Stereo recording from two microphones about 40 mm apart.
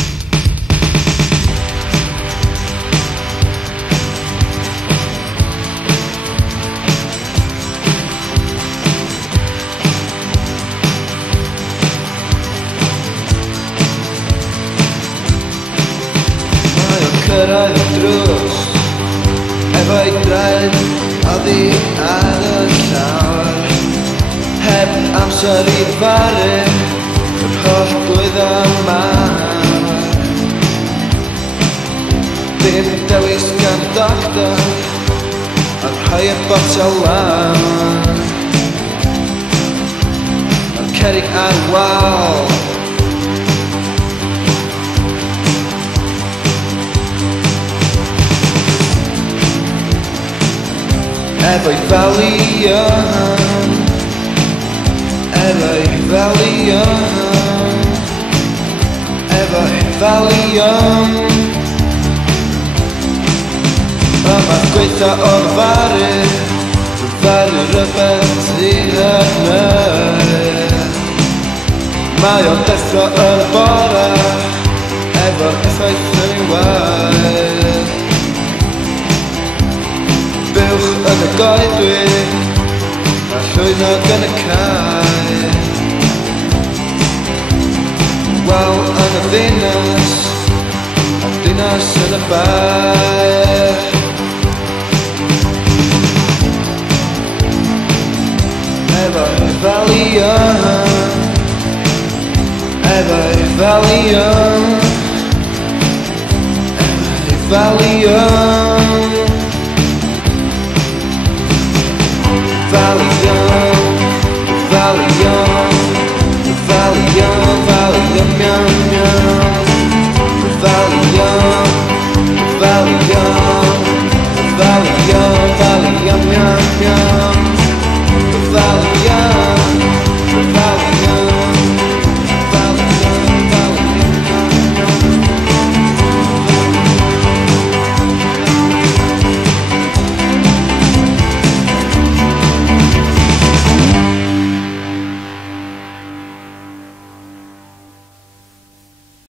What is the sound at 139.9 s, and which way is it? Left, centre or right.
Music, centre.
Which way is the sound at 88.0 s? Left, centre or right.
Right.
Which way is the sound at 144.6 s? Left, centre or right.
Centre.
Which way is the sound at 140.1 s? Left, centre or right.
Centre.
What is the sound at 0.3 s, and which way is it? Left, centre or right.
Music, right.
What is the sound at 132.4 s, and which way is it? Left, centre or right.
Music, right.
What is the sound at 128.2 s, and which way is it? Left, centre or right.
Music, centre.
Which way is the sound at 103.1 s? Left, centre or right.
Right.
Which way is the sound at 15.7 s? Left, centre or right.
Right.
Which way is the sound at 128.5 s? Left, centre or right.
Right.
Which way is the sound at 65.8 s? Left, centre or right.
Centre.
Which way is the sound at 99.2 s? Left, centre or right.
Right.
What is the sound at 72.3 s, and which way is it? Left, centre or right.
Music, right.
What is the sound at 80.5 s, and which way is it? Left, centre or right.
Music, centre.